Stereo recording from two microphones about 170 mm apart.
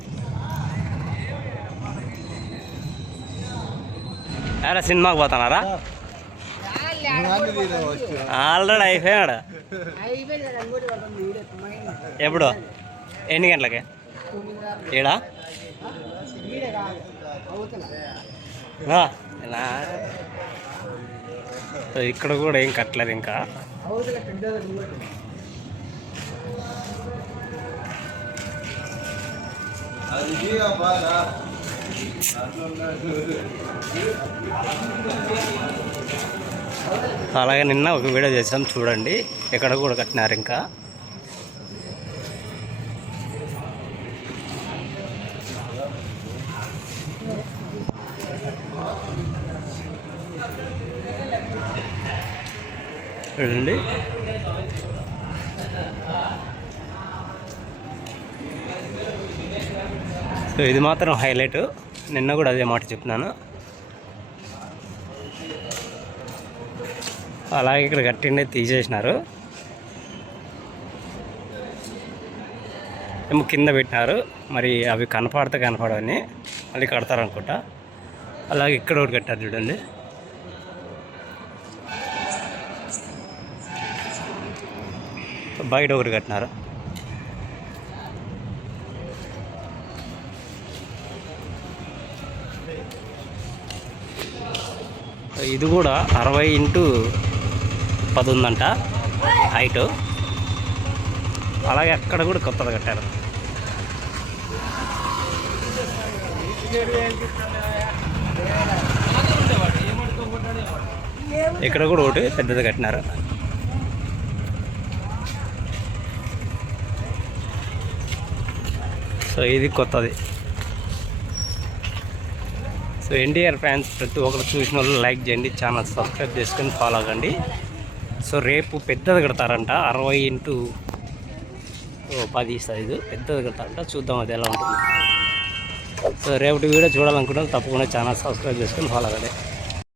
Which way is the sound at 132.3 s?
5° left (ahead or behind).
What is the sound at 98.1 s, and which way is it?
Speech, 5° left (ahead or behind).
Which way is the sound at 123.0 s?
5° left (ahead or behind).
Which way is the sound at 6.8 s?
60° left (ahead or behind).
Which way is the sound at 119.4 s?
10° left (ahead or behind).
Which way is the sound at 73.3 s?
5° left (ahead or behind).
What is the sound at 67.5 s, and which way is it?
Speech, 25° left (ahead or behind).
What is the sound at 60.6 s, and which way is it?
Speech, 5° left (ahead or behind).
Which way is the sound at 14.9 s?
Centre (ahead or behind).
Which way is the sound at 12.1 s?
10° left (ahead or behind).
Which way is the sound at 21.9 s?
10° left (ahead or behind).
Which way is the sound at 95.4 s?
15° left (ahead or behind).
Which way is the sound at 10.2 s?
65° right (ahead or behind).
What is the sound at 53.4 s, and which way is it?
Speech, 5° left (ahead or behind).